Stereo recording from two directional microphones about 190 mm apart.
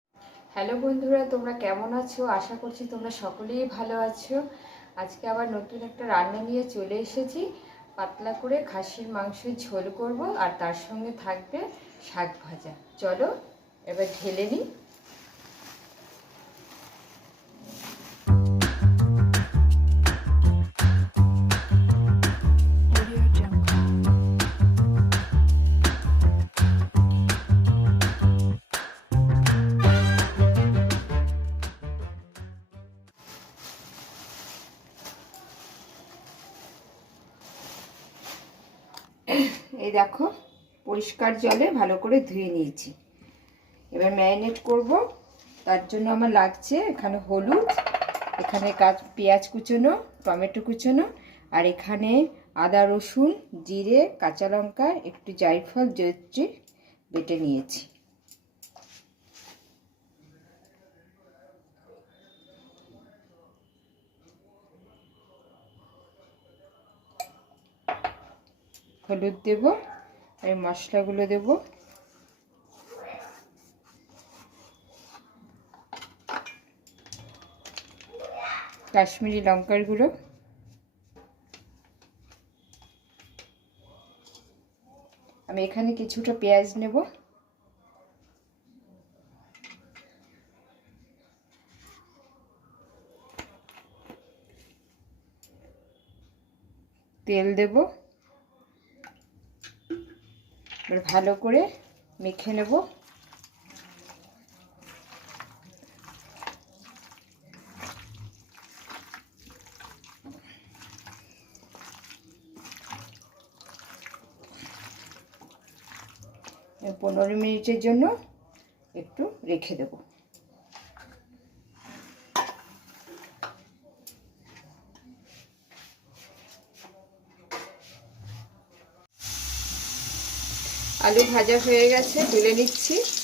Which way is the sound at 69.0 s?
55° right (ahead or behind).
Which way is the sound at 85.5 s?
60° right (ahead or behind).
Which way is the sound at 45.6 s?
60° right (ahead or behind).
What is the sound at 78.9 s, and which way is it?
Speech, 60° right (ahead or behind).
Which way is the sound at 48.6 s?
60° right (ahead or behind).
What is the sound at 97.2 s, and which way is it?
A woman's voice, 60° right (ahead or behind).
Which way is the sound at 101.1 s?
55° right (ahead or behind).